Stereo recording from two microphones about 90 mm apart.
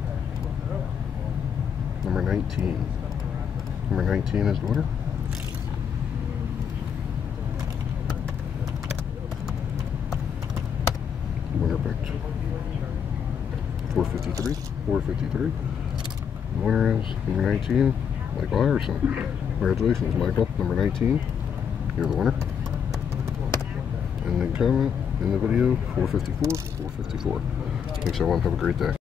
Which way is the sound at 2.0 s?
Centre (ahead or behind).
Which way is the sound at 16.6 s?
5° right (ahead or behind).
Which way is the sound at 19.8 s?
5° left (ahead or behind).